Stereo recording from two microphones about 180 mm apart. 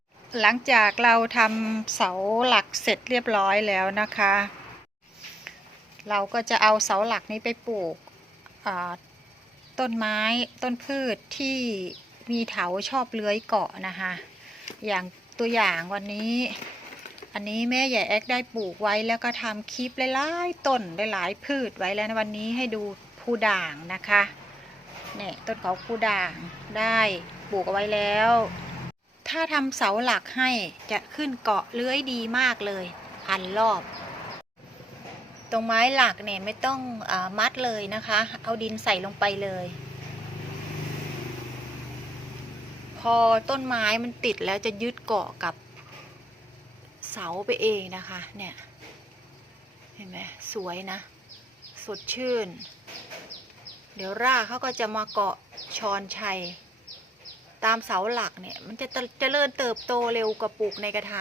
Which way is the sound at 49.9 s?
10° right (ahead or behind).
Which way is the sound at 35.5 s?
5° right (ahead or behind).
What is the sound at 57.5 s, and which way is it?
Speech, 10° right (ahead or behind).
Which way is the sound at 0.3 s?
Centre (ahead or behind).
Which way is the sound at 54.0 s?
10° right (ahead or behind).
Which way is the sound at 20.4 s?
Centre (ahead or behind).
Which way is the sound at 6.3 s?
Centre (ahead or behind).